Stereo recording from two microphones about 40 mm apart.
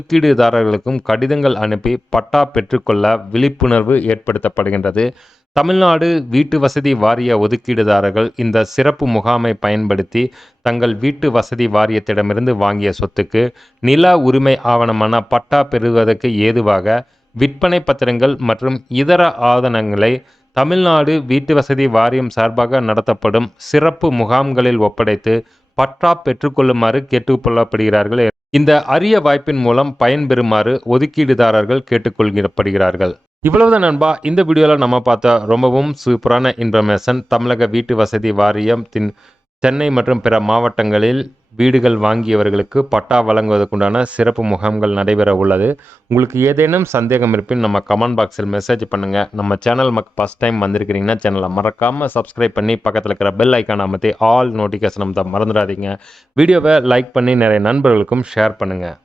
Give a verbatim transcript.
ஒதுக்கீடுதாரர்களுக்கும் கடிதங்கள் அனுப்பி பட்டா பெற்றுக்கொள்ள விழிப்புணர்வு ஏற்படுத்தப்படுகின்றது. தமிழ்நாடு வீட்டு வசதி வாரிய ஒதுக்கீடுதாரர்கள் இந்த சிறப்பு முகாமை பயன்படுத்தி தங்கள் வீட்டு வசதி வாரியத்திடமிருந்து வாங்கிய சொத்துக்கு நில உரிமை ஆவணமான பட்டா பெறுவதற்கு ஏதுவாக விற்பனை பத்திரங்கள் மற்றும் இதர ஆவணங்களை தமிழ்நாடு வீட்டு வசதி வாரியம் சார்பாக நடத்தப்படும் சிறப்பு முகாம்களில் ஒப்படைத்து பட்டா பெற்றுக்கொள்ளுமாறு கேட்டுக்கொள்ளப்படுகிறார்கள். இந்த அரிய வாய்ப்பின் மூலம் பயன்பெறுமாறு ஒதுக்கீடுதாரர்கள் கேட்டுக்கொள்ளப்படுகிறார்கள். இவ்வளவுதான் நண்பா. இந்த வீடியோவில் நம்ம பார்த்த ரொம்பவும் சூப்பரான இன்ஃபர்மேஷன். தமிழக வீட்டு வசதி வாரியத்தின் சென்னை மற்றும் பிற மாவட்டங்களில் வீடுகள் வாங்கியவர்களுக்கு பட்டா வழங்குவதற்குண்டான சிறப்பு முகாம்கள் நடைபெற உள்ளது. உங்களுக்கு ஏதேனும் சந்தேகம் இருப்பின் நம்ம கமெண்ட் பாக்ஸில் மெசேஜ் பண்ணுங்கள். நம்ம சேனல் மக் ஃபஸ்ட் டைம் வந்திருக்கிறீங்கன்னா சேனலை மறக்காமல் சப்ஸ்கிரைப் பண்ணி பக்கத்தில் இருக்கிற பெல் ஐக்கான் அமைத்தி ஆல் நோட்டிஃபிகேஷன் தான் மறந்துடாதீங்க. வீடியோவை லைக் பண்ணி நிறைய நண்பர்களுக்கும் ஷேர் பண்ணுங்கள்.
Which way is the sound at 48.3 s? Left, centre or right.
Centre.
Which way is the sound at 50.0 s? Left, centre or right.
Left.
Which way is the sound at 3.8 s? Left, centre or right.
Left.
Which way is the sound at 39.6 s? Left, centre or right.
Centre.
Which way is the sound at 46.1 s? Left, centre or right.
Right.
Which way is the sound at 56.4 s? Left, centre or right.
Right.